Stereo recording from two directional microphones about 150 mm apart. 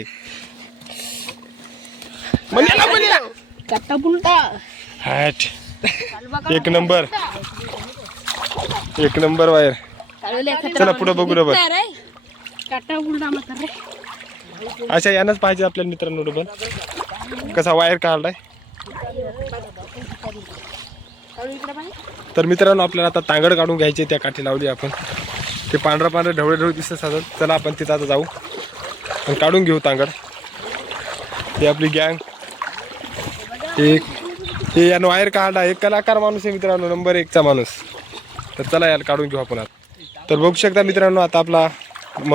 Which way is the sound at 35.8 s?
30° right (ahead or behind).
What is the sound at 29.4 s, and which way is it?
Speech, 35° left (ahead or behind).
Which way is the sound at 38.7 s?
5° left (ahead or behind).